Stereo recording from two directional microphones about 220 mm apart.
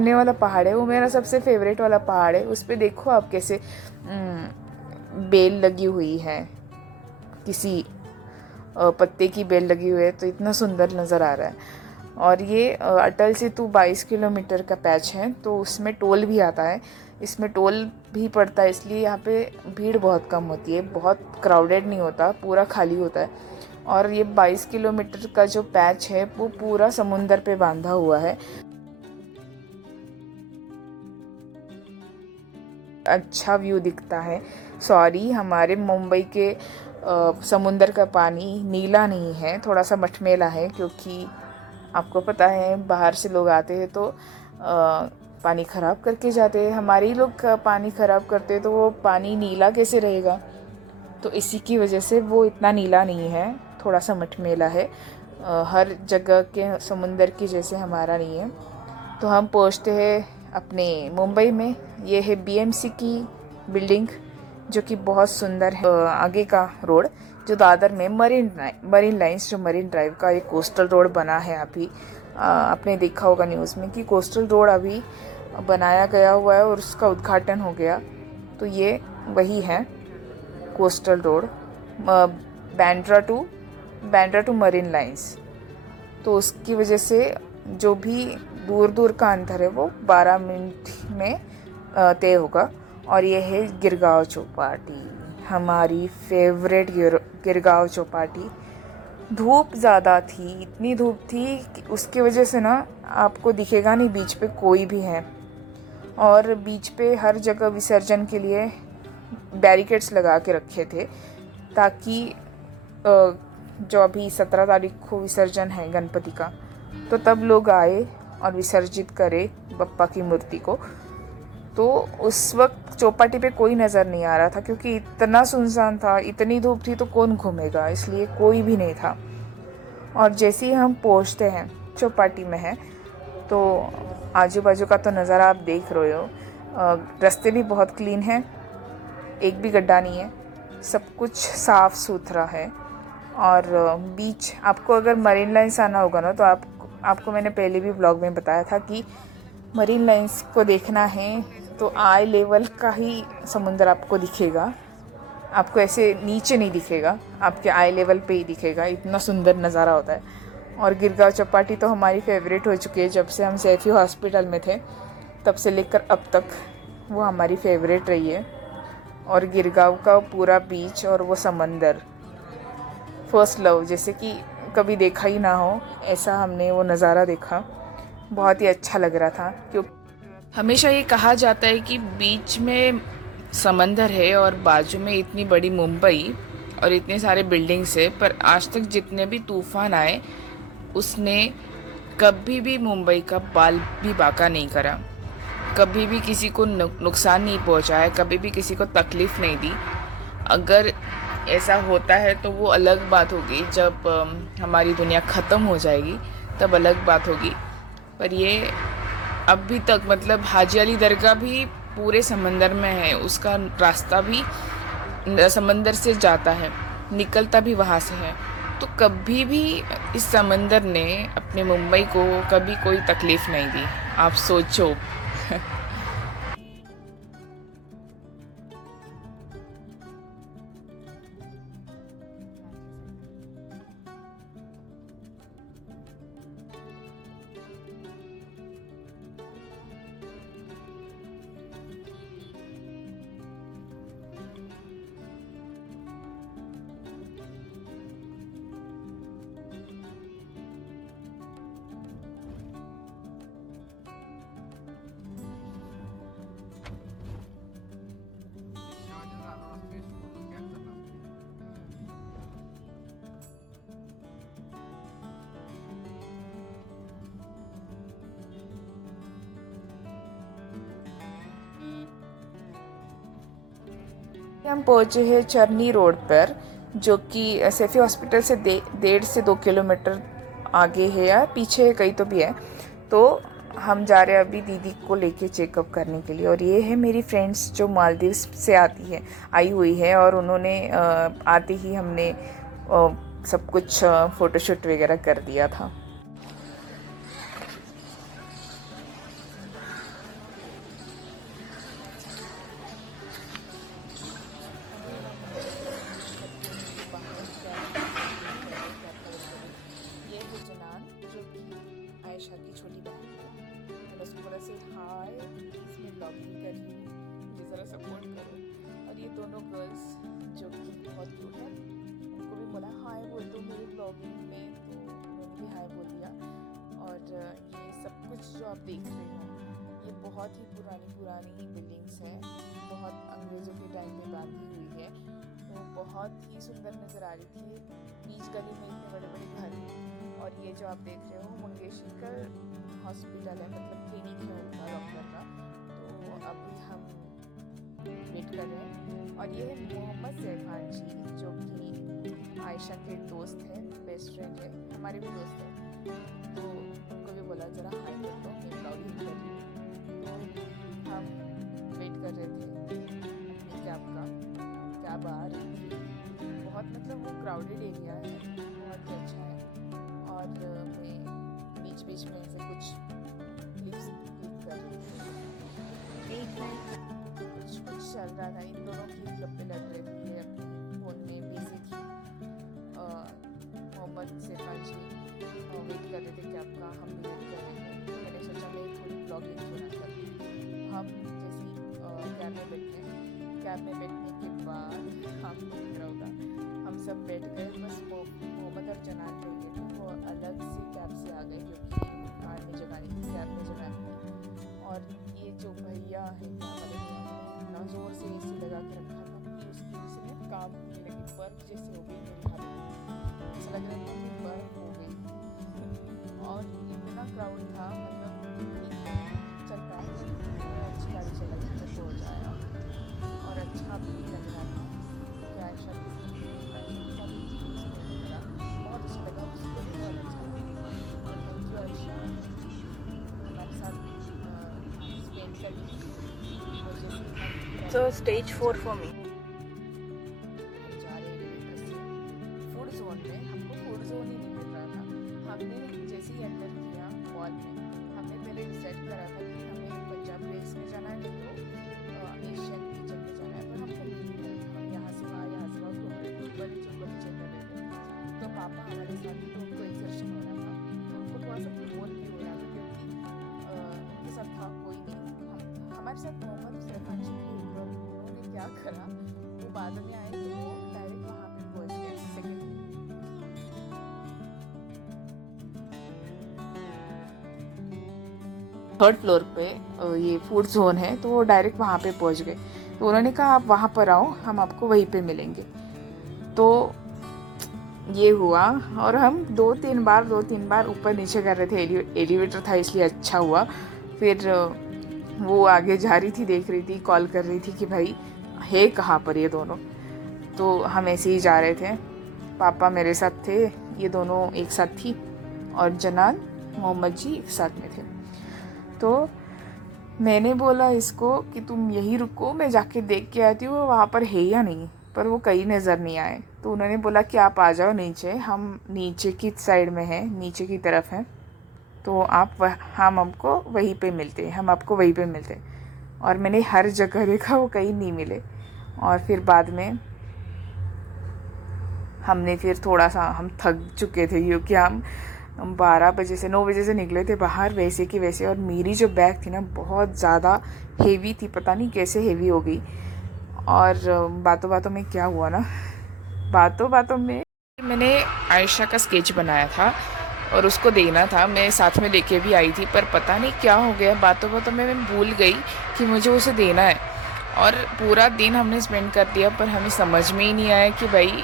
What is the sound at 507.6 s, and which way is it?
A woman's voice, 15° right (ahead or behind).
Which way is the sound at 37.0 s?
25° right (ahead or behind).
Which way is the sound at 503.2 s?
5° right (ahead or behind).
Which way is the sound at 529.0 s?
10° right (ahead or behind).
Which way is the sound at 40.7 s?
Centre (ahead or behind).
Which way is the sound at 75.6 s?
25° right (ahead or behind).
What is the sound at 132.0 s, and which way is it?
A woman's voice, 10° right (ahead or behind).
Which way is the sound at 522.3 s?
10° right (ahead or behind).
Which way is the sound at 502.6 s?
10° right (ahead or behind).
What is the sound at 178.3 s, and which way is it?
Speech, centre (ahead or behind).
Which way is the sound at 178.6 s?
15° right (ahead or behind).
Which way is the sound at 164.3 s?
25° right (ahead or behind).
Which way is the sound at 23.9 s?
20° right (ahead or behind).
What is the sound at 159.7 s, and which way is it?
A woman's voice, 15° right (ahead or behind).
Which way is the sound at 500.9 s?
15° right (ahead or behind).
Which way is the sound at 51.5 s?
25° right (ahead or behind).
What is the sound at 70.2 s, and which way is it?
A woman's voice, 15° right (ahead or behind).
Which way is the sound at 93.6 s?
15° right (ahead or behind).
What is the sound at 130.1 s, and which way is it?
A woman's voice, 20° right (ahead or behind).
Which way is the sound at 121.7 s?
15° right (ahead or behind).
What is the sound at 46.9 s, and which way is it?
A woman's voice, 20° right (ahead or behind).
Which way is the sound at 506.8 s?
Centre (ahead or behind).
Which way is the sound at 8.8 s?
15° right (ahead or behind).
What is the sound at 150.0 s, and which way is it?
A woman's voice, 25° right (ahead or behind).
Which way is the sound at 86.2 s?
20° right (ahead or behind).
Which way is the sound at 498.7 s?
20° right (ahead or behind).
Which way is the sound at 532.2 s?
10° right (ahead or behind).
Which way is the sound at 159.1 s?
30° right (ahead or behind).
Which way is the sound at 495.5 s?
15° right (ahead or behind).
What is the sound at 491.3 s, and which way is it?
A woman's voice, 15° right (ahead or behind).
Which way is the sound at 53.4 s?
20° right (ahead or behind).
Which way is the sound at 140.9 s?
15° right (ahead or behind).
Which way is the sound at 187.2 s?
35° right (ahead or behind).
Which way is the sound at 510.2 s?
25° right (ahead or behind).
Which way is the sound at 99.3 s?
10° right (ahead or behind).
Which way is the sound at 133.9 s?
10° right (ahead or behind).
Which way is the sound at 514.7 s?
15° right (ahead or behind).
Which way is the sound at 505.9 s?
20° right (ahead or behind).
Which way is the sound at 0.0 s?
10° right (ahead or behind).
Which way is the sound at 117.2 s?
10° right (ahead or behind).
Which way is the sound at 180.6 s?
40° right (ahead or behind).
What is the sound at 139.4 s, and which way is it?
A woman's voice, 15° right (ahead or behind).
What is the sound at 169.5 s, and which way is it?
A woman's voice, 20° right (ahead or behind).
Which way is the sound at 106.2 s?
15° right (ahead or behind).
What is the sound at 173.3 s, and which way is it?
A woman's voice, 20° right (ahead or behind).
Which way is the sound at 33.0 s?
15° right (ahead or behind).